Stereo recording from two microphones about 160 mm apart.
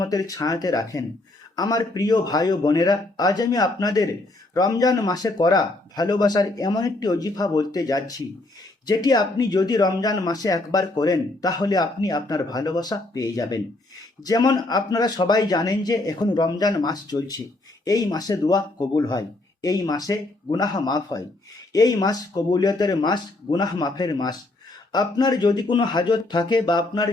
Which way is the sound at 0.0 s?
25° left (ahead or behind).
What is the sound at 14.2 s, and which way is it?
A man's voice, 25° left (ahead or behind).